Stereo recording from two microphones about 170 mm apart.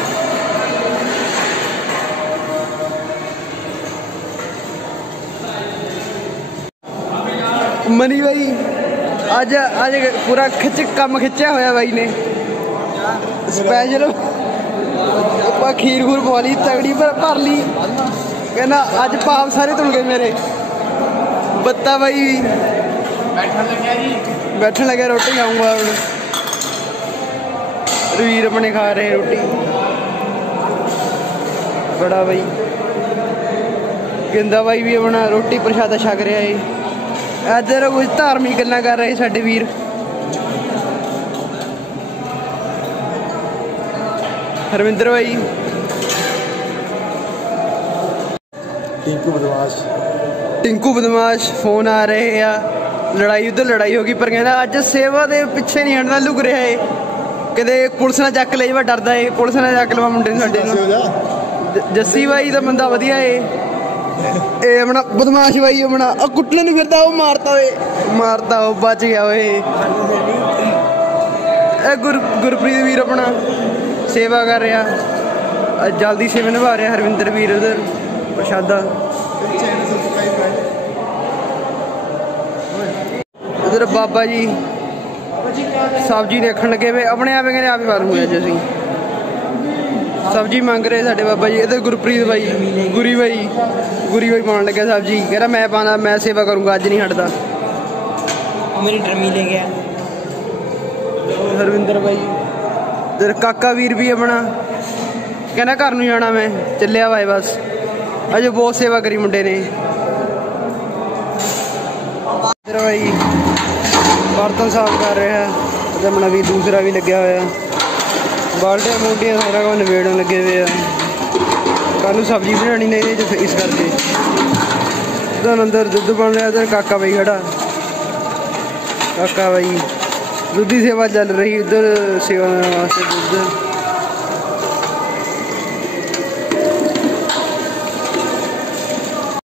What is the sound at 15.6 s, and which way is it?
A man's voice, 10° right (ahead or behind).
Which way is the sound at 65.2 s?
55° right (ahead or behind).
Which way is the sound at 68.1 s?
20° right (ahead or behind).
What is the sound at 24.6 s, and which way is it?
Speech, centre (ahead or behind).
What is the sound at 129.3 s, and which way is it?
Speech, 5° right (ahead or behind).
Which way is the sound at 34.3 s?
5° right (ahead or behind).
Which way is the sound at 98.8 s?
45° right (ahead or behind).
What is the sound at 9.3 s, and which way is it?
A man's voice, 10° right (ahead or behind).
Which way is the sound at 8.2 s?
25° right (ahead or behind).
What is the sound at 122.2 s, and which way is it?
Speech, centre (ahead or behind).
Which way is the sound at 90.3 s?
10° right (ahead or behind).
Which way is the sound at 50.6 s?
5° right (ahead or behind).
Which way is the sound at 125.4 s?
10° right (ahead or behind).